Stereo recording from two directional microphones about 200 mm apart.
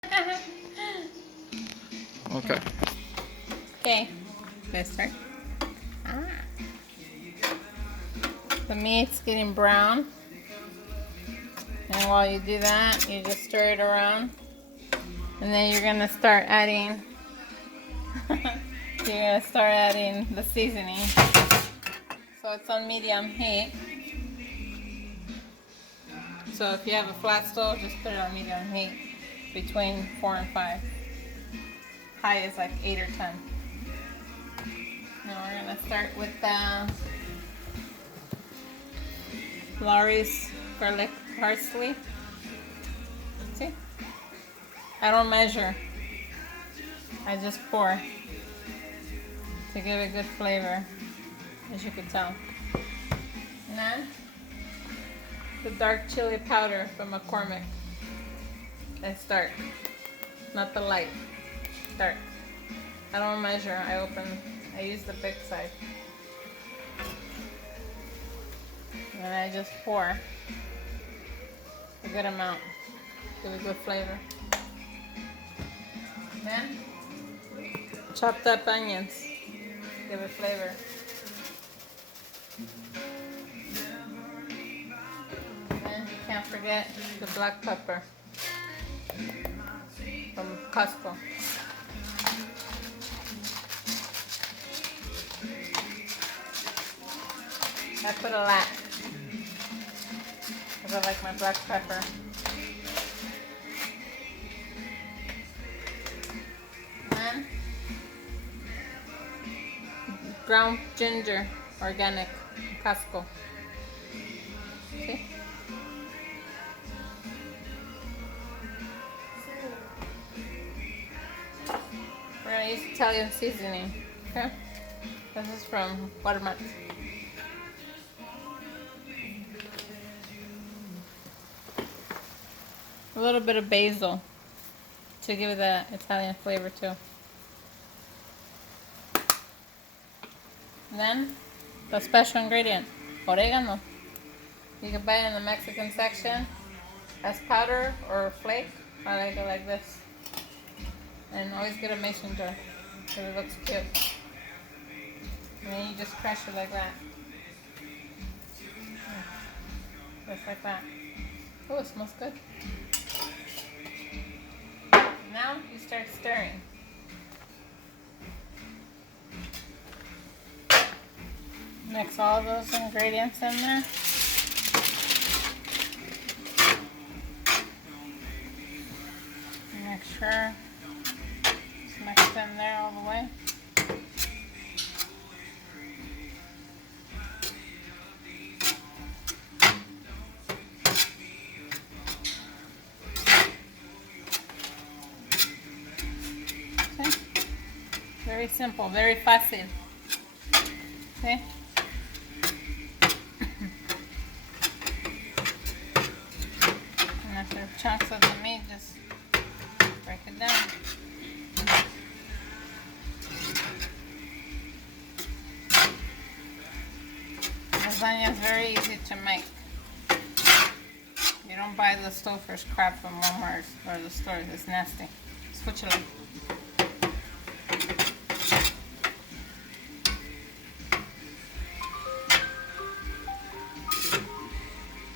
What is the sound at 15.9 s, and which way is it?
A woman's voice, 10° left (ahead or behind).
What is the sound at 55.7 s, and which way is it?
A woman's voice, 20° left (ahead or behind).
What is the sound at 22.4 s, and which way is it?
Speech, 20° left (ahead or behind).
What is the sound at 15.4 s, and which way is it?
Speech, 25° left (ahead or behind).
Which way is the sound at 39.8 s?
30° left (ahead or behind).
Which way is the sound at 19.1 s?
30° left (ahead or behind).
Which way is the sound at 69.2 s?
20° left (ahead or behind).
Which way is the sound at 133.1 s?
40° left (ahead or behind).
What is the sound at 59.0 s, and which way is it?
A woman's voice, 20° left (ahead or behind).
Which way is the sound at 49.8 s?
25° left (ahead or behind).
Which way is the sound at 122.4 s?
15° left (ahead or behind).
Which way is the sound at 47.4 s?
25° left (ahead or behind).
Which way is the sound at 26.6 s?
25° left (ahead or behind).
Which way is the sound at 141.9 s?
30° left (ahead or behind).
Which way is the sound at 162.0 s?
20° left (ahead or behind).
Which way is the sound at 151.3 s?
20° left (ahead or behind).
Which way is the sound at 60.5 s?
25° left (ahead or behind).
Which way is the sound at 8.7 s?
35° left (ahead or behind).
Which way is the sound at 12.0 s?
35° left (ahead or behind).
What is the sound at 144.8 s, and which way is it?
A woman's voice, 15° left (ahead or behind).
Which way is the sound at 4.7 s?
45° left (ahead or behind).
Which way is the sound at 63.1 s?
20° left (ahead or behind).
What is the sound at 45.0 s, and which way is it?
A woman's voice, 25° left (ahead or behind).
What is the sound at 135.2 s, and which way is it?
Speech, 30° left (ahead or behind).